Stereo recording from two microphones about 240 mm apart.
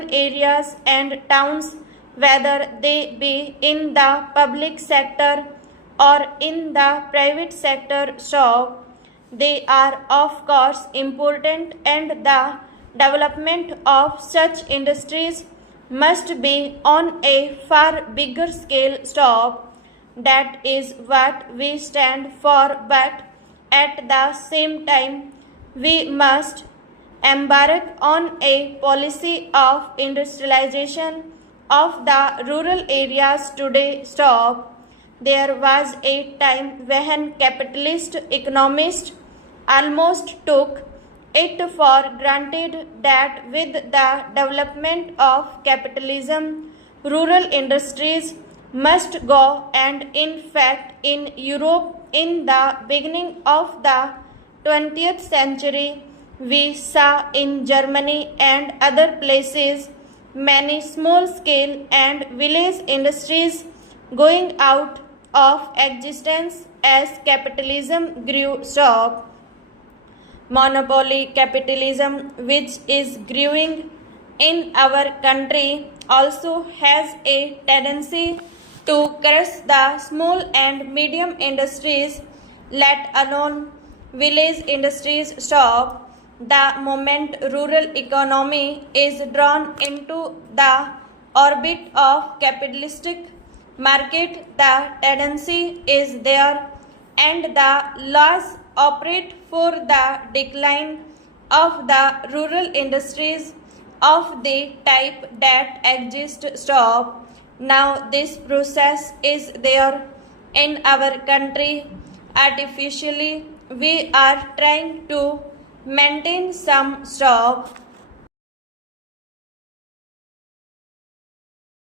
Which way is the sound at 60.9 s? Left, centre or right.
Centre.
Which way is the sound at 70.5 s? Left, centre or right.
Centre.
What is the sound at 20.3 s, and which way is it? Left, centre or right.
A woman's voice, centre.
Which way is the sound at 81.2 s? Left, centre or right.
Centre.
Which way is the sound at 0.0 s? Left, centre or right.
Centre.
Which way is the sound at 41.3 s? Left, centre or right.
Centre.